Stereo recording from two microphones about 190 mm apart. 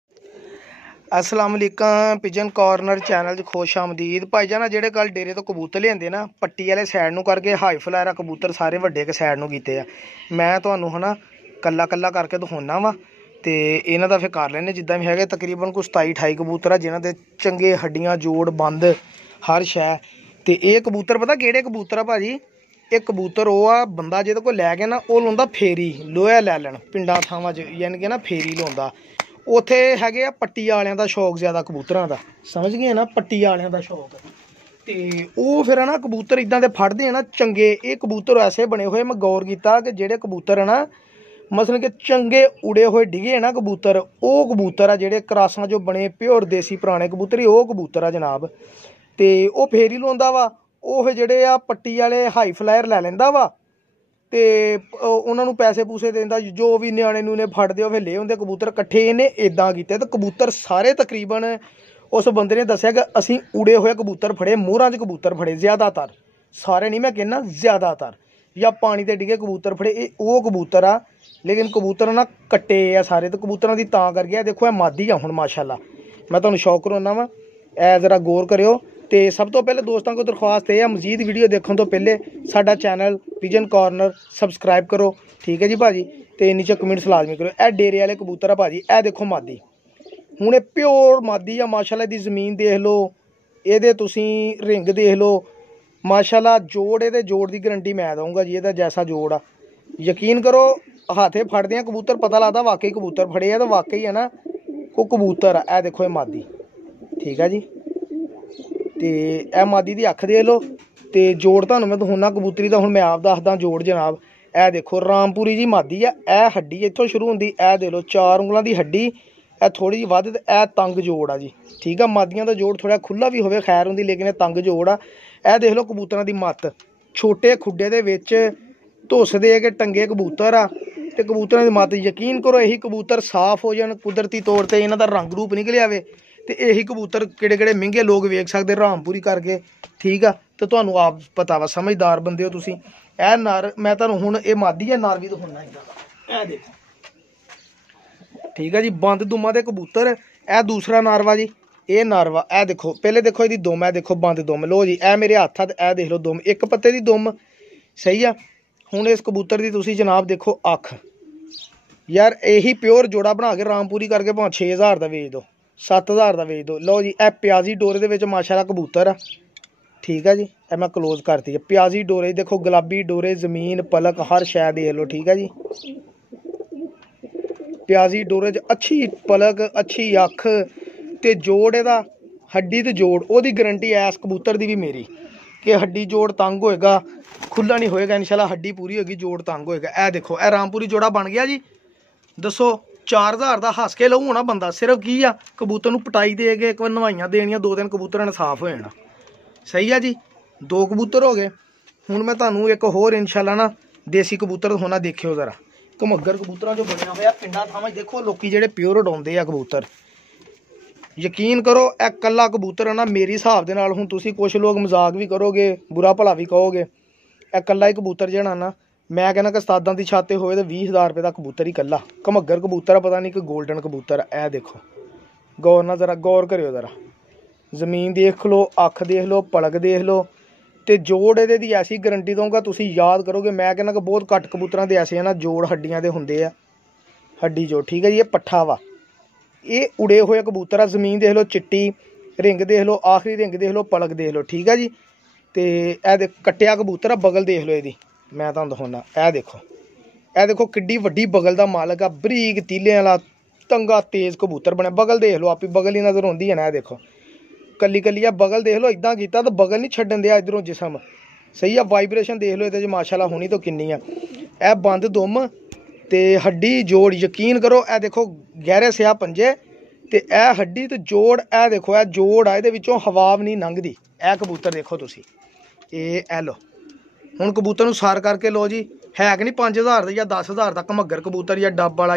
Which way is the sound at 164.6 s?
5° left (ahead or behind).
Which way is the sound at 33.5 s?
65° right (ahead or behind).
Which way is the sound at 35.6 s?
20° right (ahead or behind).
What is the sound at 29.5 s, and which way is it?
Speech, centre (ahead or behind).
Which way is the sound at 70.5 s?
15° left (ahead or behind).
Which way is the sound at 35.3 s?
40° right (ahead or behind).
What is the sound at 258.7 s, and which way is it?
A man's voice, 5° left (ahead or behind).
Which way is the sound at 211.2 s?
5° right (ahead or behind).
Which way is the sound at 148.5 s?
10° right (ahead or behind).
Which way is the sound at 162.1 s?
5° left (ahead or behind).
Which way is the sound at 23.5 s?
Centre (ahead or behind).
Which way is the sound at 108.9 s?
10° left (ahead or behind).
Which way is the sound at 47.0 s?
10° left (ahead or behind).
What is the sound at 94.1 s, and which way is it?
Speech, 10° left (ahead or behind).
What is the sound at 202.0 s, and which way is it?
A man's voice, 15° right (ahead or behind).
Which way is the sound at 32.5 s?
30° right (ahead or behind).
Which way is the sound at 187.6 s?
5° right (ahead or behind).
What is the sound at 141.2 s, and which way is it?
Speech, centre (ahead or behind).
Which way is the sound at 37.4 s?
Centre (ahead or behind).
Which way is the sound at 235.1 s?
5° left (ahead or behind).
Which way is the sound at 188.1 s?
5° right (ahead or behind).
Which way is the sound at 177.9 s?
10° left (ahead or behind).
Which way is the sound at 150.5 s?
Centre (ahead or behind).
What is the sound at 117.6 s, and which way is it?
A man's voice, 10° left (ahead or behind).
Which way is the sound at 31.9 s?
15° right (ahead or behind).